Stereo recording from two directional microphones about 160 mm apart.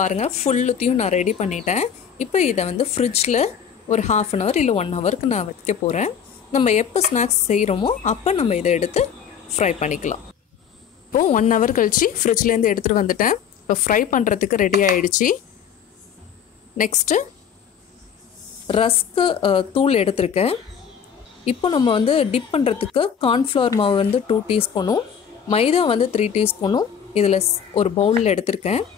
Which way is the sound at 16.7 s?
50° left (ahead or behind).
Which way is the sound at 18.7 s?
35° left (ahead or behind).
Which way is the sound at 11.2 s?
55° left (ahead or behind).